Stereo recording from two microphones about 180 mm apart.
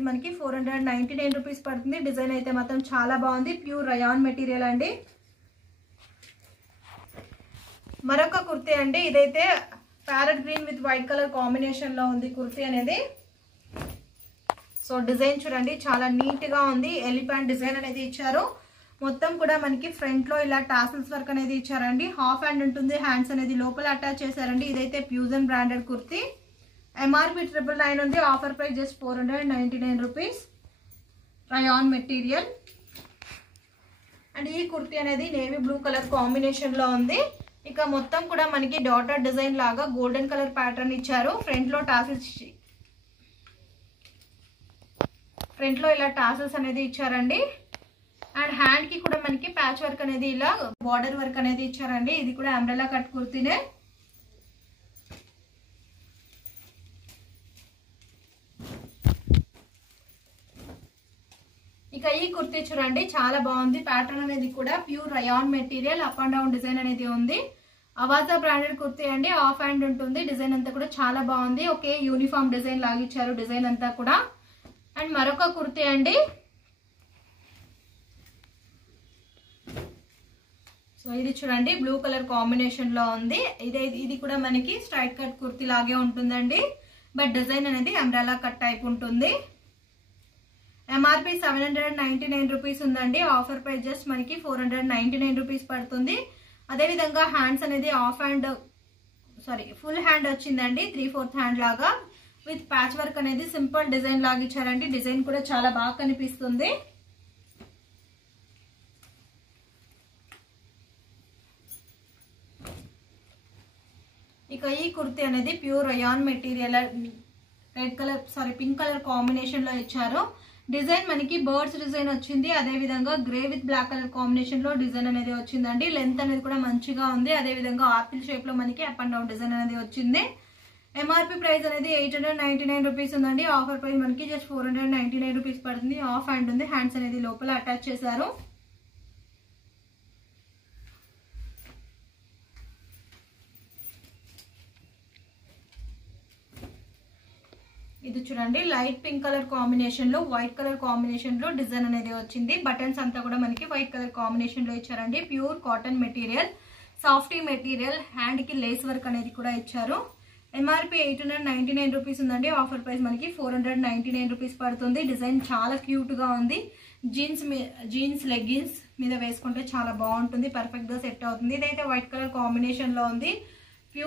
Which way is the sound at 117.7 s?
20° left (ahead or behind).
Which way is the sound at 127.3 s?
10° left (ahead or behind).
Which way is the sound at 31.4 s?
10° right (ahead or behind).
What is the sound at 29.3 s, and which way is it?
Speech, 10° right (ahead or behind).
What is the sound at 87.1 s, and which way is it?
A woman's voice, 20° left (ahead or behind).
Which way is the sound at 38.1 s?
15° left (ahead or behind).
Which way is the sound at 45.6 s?
10° left (ahead or behind).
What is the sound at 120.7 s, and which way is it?
A woman's voice, centre (ahead or behind).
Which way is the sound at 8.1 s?
5° right (ahead or behind).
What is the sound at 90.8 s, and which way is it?
A woman's voice, 15° left (ahead or behind).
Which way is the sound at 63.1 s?
15° left (ahead or behind).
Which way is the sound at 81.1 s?
15° left (ahead or behind).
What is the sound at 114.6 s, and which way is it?
A woman's voice, 15° left (ahead or behind).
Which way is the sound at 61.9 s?
15° left (ahead or behind).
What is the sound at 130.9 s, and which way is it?
A woman's voice, 15° left (ahead or behind).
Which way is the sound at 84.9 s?
15° left (ahead or behind).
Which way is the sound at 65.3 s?
15° left (ahead or behind).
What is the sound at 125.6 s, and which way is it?
A woman's voice, 20° left (ahead or behind).